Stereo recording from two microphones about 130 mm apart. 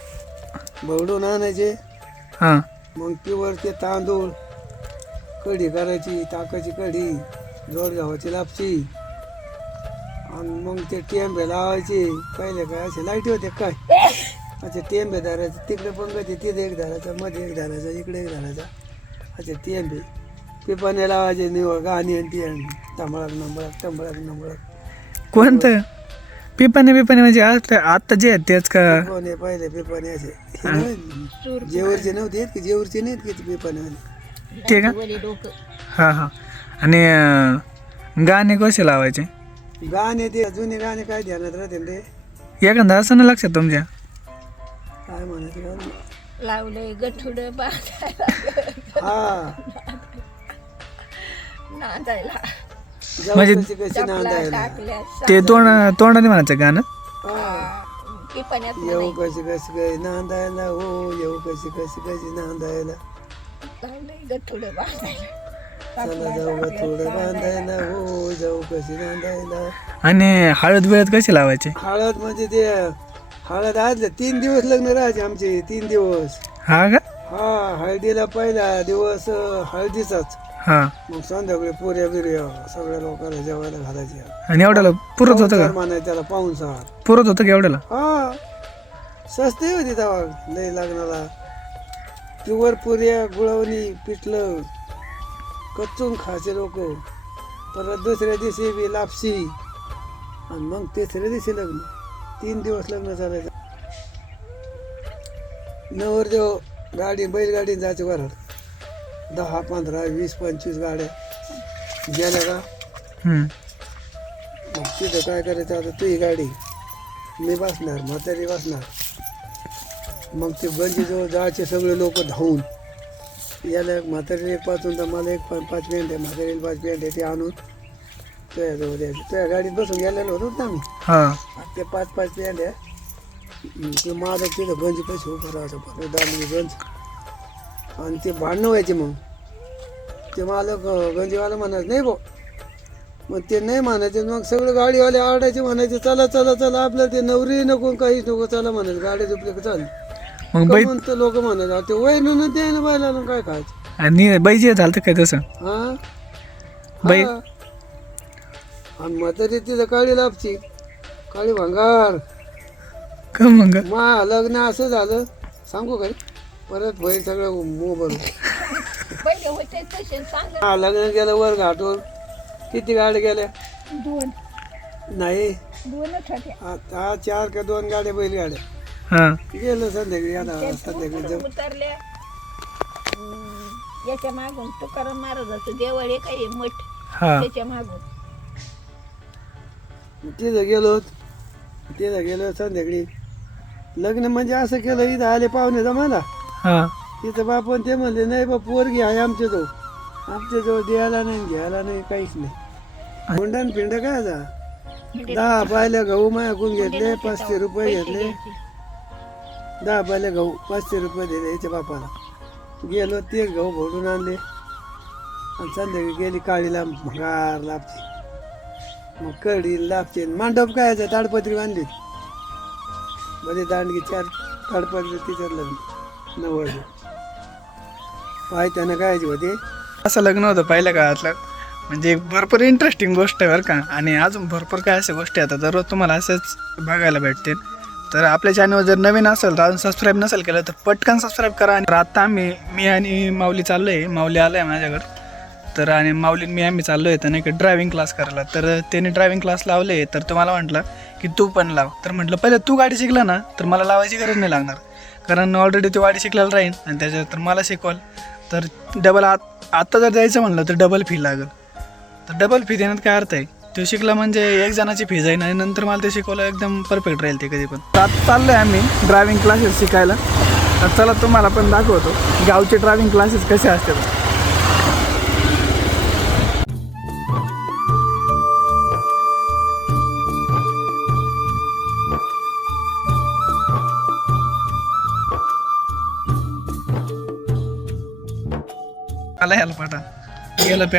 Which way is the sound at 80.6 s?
20° right (ahead or behind).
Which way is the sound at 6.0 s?
Centre (ahead or behind).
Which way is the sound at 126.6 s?
35° left (ahead or behind).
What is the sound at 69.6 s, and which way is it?
Speech, 15° right (ahead or behind).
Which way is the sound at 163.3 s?
30° right (ahead or behind).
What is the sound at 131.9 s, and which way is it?
Speech, 25° left (ahead or behind).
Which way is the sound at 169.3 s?
55° right (ahead or behind).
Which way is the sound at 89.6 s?
30° left (ahead or behind).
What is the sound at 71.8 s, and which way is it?
Music, 30° left (ahead or behind).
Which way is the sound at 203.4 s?
25° left (ahead or behind).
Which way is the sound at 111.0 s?
Centre (ahead or behind).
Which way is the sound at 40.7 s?
Centre (ahead or behind).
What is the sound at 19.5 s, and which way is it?
Speech, 15° left (ahead or behind).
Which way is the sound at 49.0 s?
25° left (ahead or behind).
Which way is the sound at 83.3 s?
Centre (ahead or behind).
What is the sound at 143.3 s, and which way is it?
Speech, 25° left (ahead or behind).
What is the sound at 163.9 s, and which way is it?
Speech, 35° left (ahead or behind).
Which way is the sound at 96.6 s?
5° left (ahead or behind).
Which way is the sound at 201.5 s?
40° left (ahead or behind).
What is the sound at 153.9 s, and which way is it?
Speech, 25° right (ahead or behind).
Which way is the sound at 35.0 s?
35° right (ahead or behind).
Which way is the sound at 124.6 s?
Centre (ahead or behind).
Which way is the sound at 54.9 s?
40° right (ahead or behind).